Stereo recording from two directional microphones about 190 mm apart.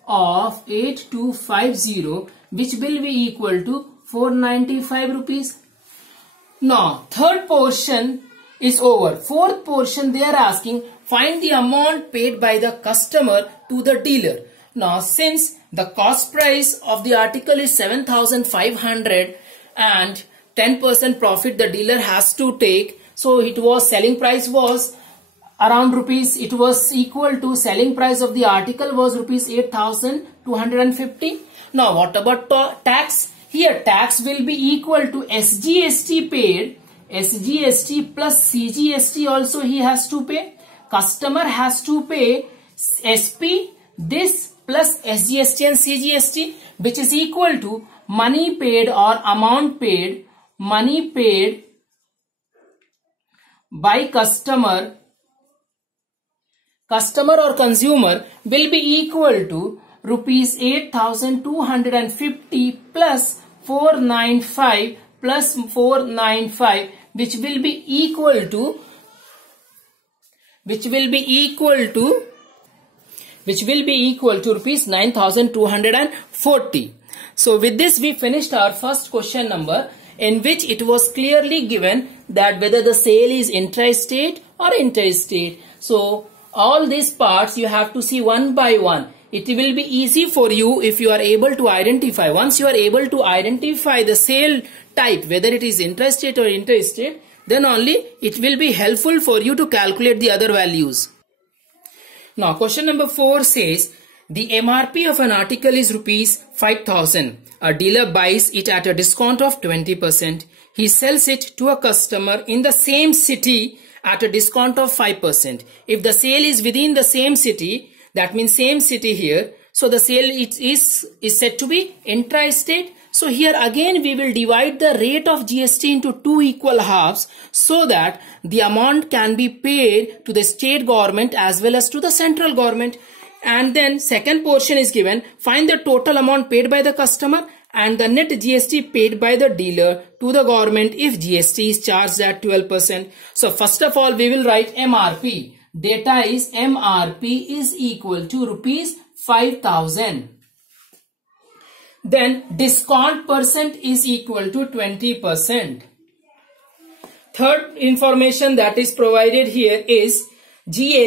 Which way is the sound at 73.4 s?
30° right (ahead or behind).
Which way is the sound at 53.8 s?
10° right (ahead or behind).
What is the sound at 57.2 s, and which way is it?
A woman's voice, 30° right (ahead or behind).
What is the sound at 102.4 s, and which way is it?
Speech, 35° right (ahead or behind).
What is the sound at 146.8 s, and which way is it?
Speech, 35° right (ahead or behind).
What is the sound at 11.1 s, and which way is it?
Speech, 45° right (ahead or behind).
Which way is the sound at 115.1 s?
50° right (ahead or behind).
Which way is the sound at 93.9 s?
45° right (ahead or behind).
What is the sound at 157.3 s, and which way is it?
Speech, 40° right (ahead or behind).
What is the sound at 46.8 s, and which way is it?
A woman's voice, 20° right (ahead or behind).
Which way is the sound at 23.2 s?
35° right (ahead or behind).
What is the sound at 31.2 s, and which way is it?
Speech, 35° right (ahead or behind).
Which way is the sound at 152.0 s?
35° right (ahead or behind).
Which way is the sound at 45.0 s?
20° right (ahead or behind).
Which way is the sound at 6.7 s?
35° right (ahead or behind).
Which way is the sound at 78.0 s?
25° right (ahead or behind).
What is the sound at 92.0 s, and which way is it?
Speech, 45° right (ahead or behind).